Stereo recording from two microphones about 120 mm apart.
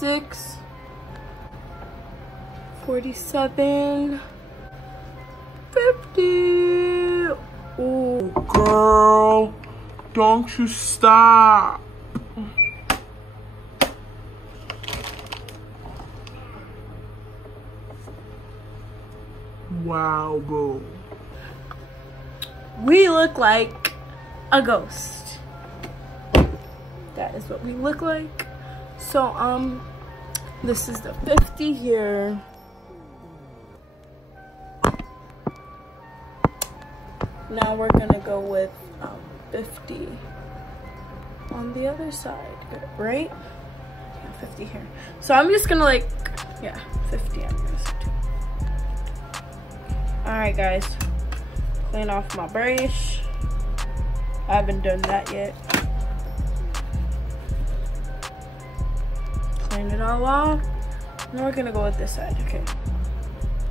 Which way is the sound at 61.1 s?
Centre (ahead or behind).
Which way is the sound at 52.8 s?
15° right (ahead or behind).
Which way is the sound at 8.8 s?
25° right (ahead or behind).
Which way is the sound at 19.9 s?
25° right (ahead or behind).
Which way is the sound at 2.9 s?
25° right (ahead or behind).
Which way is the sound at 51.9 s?
Centre (ahead or behind).